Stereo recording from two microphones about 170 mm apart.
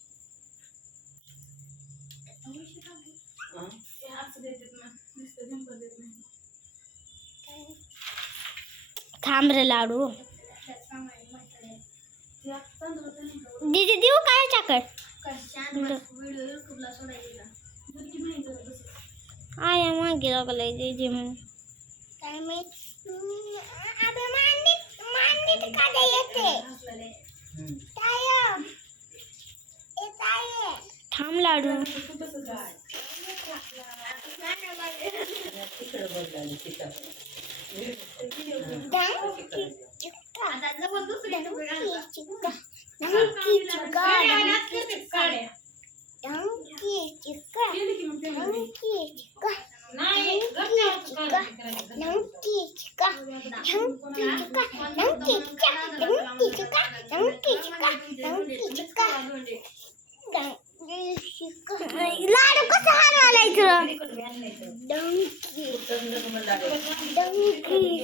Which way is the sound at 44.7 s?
35° left (ahead or behind).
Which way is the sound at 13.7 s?
5° right (ahead or behind).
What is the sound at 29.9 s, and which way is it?
Babbling, 30° left (ahead or behind).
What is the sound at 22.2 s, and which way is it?
A child's voice, 35° left (ahead or behind).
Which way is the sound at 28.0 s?
40° left (ahead or behind).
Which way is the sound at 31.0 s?
10° right (ahead or behind).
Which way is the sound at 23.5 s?
35° left (ahead or behind).